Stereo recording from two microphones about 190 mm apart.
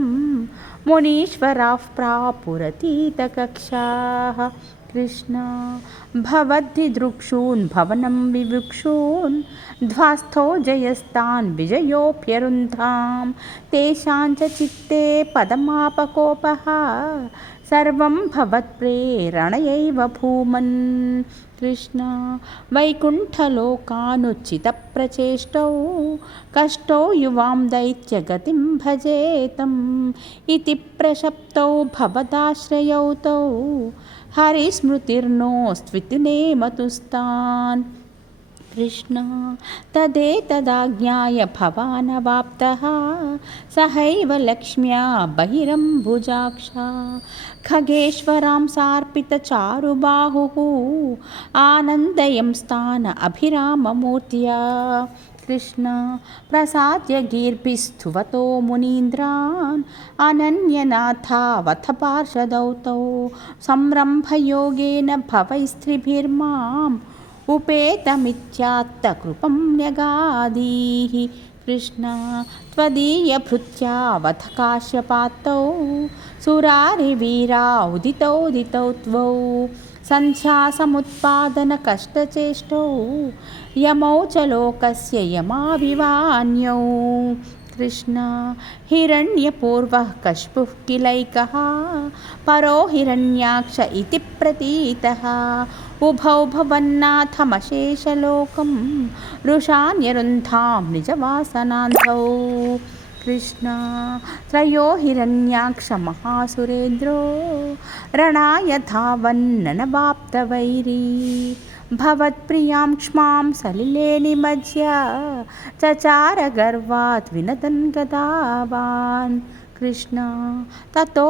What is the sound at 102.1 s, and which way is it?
A woman's voice, 20° right (ahead or behind).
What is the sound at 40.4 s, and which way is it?
A woman's voice, 30° right (ahead or behind).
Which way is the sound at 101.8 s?
Centre (ahead or behind).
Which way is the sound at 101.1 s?
20° right (ahead or behind).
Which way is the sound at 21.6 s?
20° right (ahead or behind).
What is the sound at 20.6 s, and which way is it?
Mantra, 5° right (ahead or behind).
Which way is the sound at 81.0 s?
25° right (ahead or behind).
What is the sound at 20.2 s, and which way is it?
Mantra, 15° right (ahead or behind).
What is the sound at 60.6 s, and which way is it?
A woman's voice, 20° right (ahead or behind).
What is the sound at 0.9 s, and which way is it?
A woman's voice, 10° right (ahead or behind).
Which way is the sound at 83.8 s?
25° right (ahead or behind).